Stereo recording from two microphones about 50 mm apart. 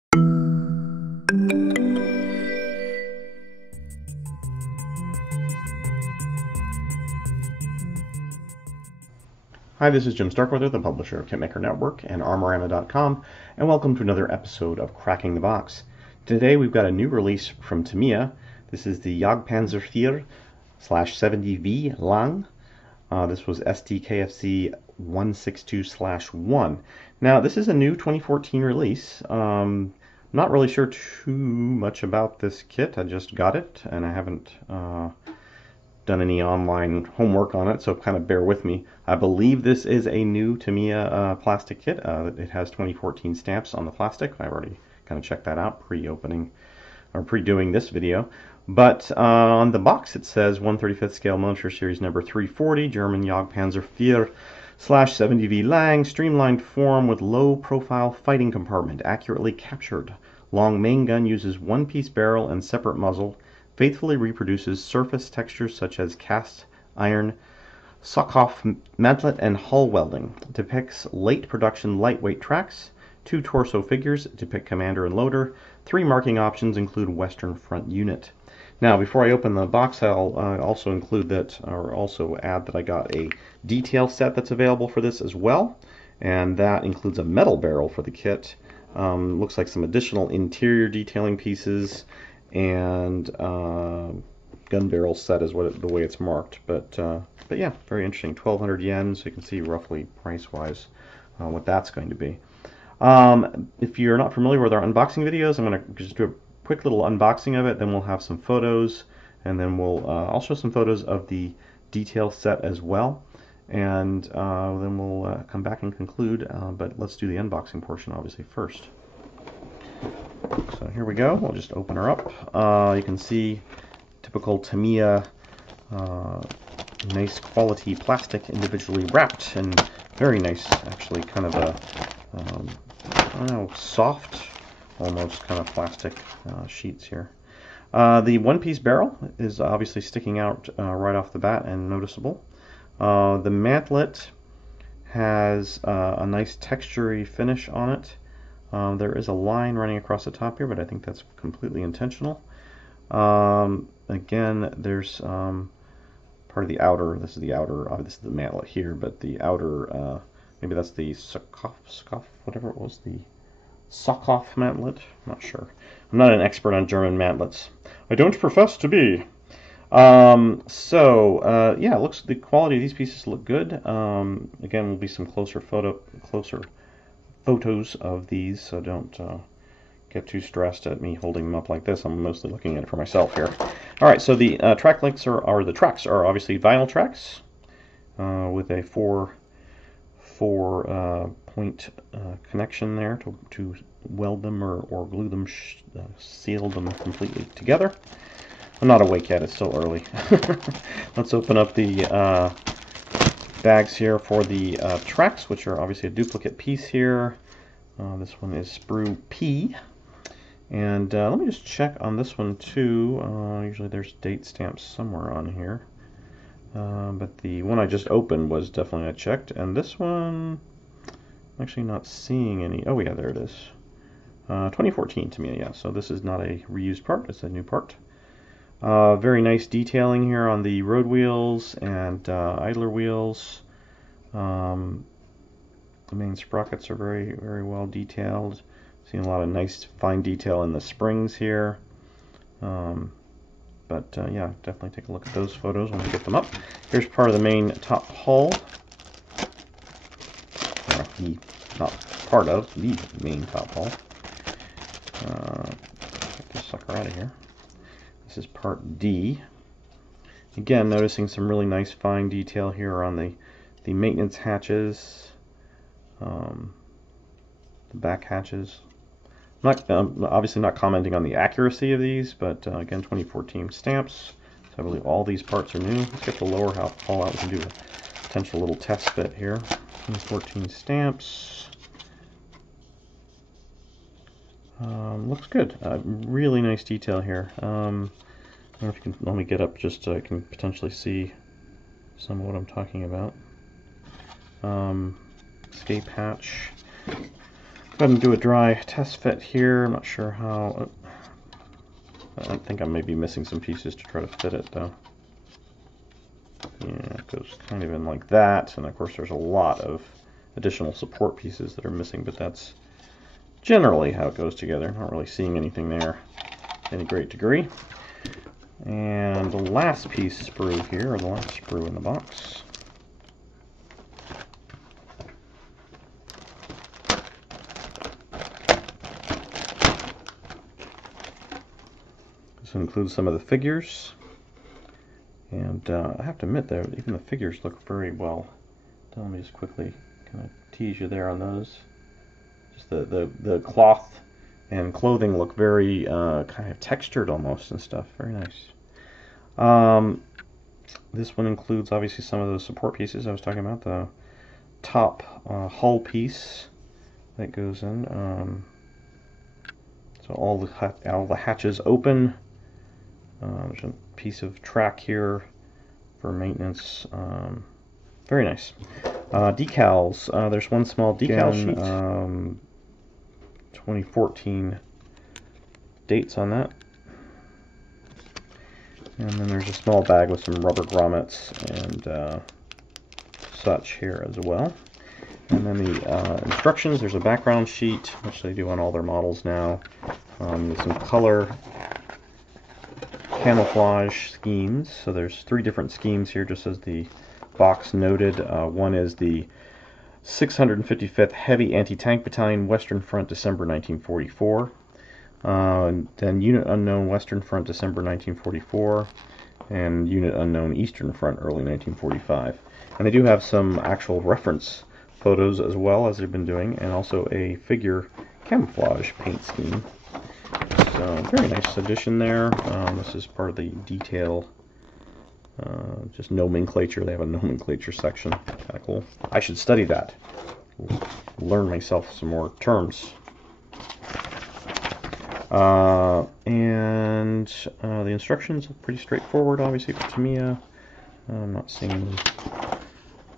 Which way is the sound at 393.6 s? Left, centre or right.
Centre.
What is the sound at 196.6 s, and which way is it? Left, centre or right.
Speech, right.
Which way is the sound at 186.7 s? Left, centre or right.
Centre.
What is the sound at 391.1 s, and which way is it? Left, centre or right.
Speech, left.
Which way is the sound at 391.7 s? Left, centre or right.
Right.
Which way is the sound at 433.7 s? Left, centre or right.
Centre.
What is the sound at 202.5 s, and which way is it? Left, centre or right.
Speech, centre.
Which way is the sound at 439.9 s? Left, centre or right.
Centre.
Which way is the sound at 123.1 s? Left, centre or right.
Centre.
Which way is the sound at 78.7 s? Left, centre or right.
Centre.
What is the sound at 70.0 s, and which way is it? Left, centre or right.
Speech, centre.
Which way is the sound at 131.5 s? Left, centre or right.
Centre.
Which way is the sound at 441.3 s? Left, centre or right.
Left.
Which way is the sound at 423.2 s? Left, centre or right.
Centre.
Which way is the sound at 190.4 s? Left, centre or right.
Centre.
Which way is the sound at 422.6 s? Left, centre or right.
Left.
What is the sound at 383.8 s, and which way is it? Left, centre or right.
Speech, centre.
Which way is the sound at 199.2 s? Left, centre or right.
Centre.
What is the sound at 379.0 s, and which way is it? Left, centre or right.
Speech, centre.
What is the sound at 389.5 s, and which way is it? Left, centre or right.
Speech, centre.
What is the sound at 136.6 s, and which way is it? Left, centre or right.
Speech, centre.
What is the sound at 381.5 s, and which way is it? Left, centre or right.
Speech, centre.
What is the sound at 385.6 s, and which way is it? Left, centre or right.
Speech, left.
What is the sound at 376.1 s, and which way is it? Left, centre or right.
Speech, centre.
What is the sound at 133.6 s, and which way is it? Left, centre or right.
Speech, centre.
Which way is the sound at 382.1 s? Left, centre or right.
Centre.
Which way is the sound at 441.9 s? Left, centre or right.
Centre.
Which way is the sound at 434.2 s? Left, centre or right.
Centre.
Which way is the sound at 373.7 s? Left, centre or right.
Centre.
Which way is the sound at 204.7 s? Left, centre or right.
Centre.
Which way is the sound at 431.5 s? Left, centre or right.
Centre.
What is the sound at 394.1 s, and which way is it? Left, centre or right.
Speech, centre.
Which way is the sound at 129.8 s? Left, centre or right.
Centre.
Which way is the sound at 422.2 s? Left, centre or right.
Centre.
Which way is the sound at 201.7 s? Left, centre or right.
Centre.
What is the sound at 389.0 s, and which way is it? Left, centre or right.
Speech, left.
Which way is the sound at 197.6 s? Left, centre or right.
Centre.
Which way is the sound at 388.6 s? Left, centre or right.
Left.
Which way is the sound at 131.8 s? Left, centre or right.
Centre.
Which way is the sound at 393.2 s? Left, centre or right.
Centre.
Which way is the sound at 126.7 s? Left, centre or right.
Centre.